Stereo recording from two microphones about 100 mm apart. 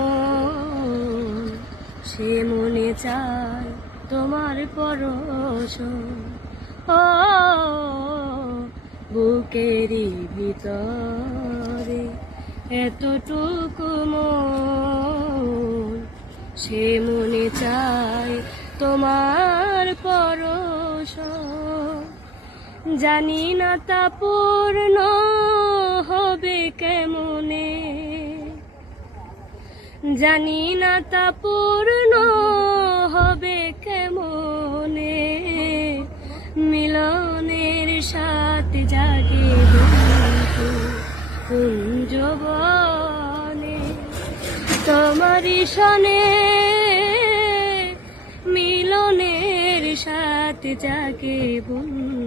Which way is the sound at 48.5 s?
55° right (ahead or behind).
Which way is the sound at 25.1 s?
55° right (ahead or behind).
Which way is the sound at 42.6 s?
50° right (ahead or behind).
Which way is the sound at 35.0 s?
45° right (ahead or behind).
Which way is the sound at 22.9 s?
55° right (ahead or behind).